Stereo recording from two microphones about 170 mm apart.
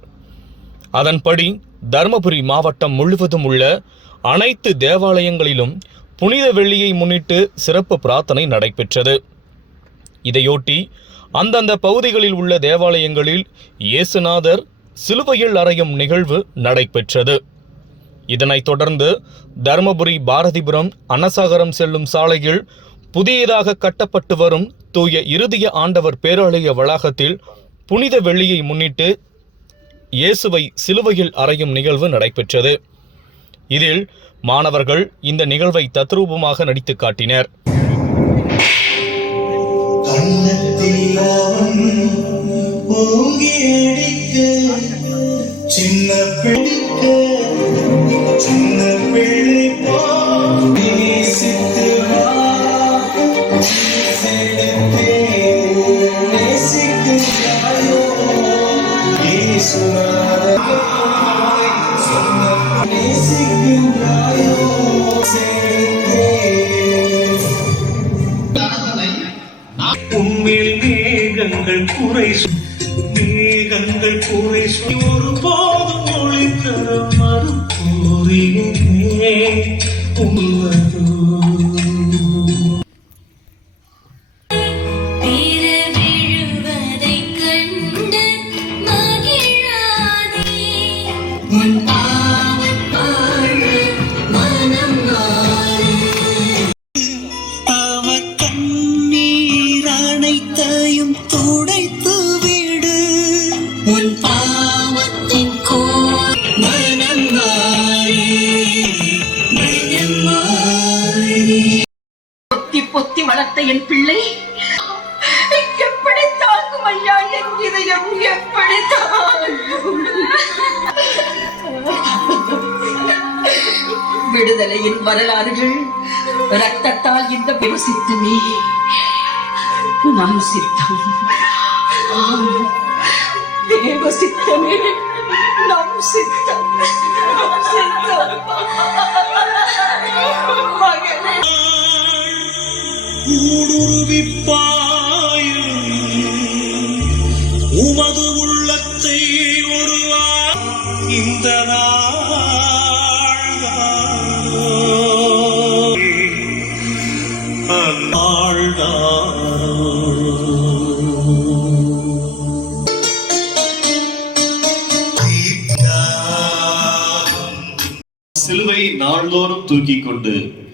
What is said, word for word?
அதன்படி தருமபுரி மாவட்டம் முழுவதும் உள்ள அனைத்து தேவாலயங்களிலும் புனித வெள்ளியை முன்னிட்டு சிறப்பு பிரார்த்தனை நடைபெற்றது. இதையொட்டி அந்தந்த பகுதிகளில் உள்ள தேவாலயங்களில் இயேசுநாதர் சிலுவையில் அறையும் நிகழ்வு நடைபெற்றது. இதனைத் தொடர்ந்து தருமபுரி பாரதிபுரம் அன்னசாகரம் செல்லும் சாலையில் புதியதாக கட்டப்பட்டு வரும் தூய இருதய ஆண்டவர் பேராலய வளாகத்தில் புனித வெள்ளியை முன்னிட்டு இயேசுவை சிலுவையில் அறையும் நிகழ்வு நடைபெற்றது. இதில் மாணவர்கள் இந்த நிகழ்வை தத்ரூபமாக நடித்து காட்டினர். உம்மில் மேகங்கள் குறை மேகங்கள் குறை ஒரு போதும் ஒளி தர மறுபூரியே உள்வதோ. பொத்தி வளர்த்த என் பிள்ளை எப்படி தாங்கும் ஐயா? என் இதயம் எப்படி தாங்கும்? விடுதலையின் வரலாறுகள் ரத்தத்தால் இந்த சித்தமே நான் சித்தம் தேவ சித்தமே நம் சித்தம் சித்தம் மகனே உமது உள்ளத்தை ஒருவா இந்த சிலுவை நாள்தோறும் தூக்கிக் கொண்டு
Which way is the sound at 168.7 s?
35° right (ahead or behind).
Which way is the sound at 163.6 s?
60° left (ahead or behind).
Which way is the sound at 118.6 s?
Centre (ahead or behind).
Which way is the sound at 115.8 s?
5° left (ahead or behind).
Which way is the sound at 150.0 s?
30° right (ahead or behind).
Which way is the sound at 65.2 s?
40° left (ahead or behind).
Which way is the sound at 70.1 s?
10° right (ahead or behind).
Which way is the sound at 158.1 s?
45° left (ahead or behind).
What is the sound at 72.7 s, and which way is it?
Music, 20° left (ahead or behind).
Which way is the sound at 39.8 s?
35° left (ahead or behind).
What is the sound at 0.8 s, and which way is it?
A man's voice, 35° right (ahead or behind).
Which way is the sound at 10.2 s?
30° right (ahead or behind).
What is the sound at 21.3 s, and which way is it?
A man's voice, 25° right (ahead or behind).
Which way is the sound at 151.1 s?
45° right (ahead or behind).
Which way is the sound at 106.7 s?
40° right (ahead or behind).